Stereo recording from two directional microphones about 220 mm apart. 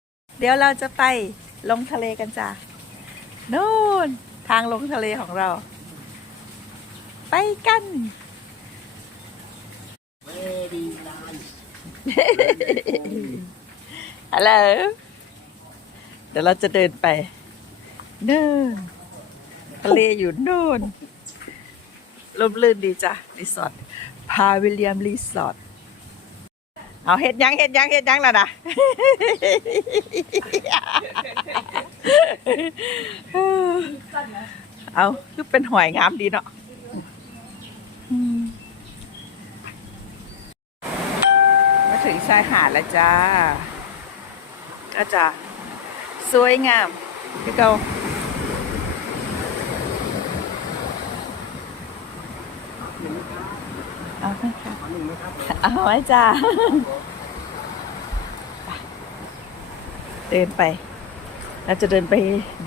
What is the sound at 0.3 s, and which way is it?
Speech, centre (ahead or behind).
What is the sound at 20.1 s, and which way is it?
Speech, 80° left.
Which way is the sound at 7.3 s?
Centre (ahead or behind).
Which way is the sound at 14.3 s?
5° left (ahead or behind).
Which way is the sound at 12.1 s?
10° left (ahead or behind).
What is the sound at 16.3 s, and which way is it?
Speech, 5° left (ahead or behind).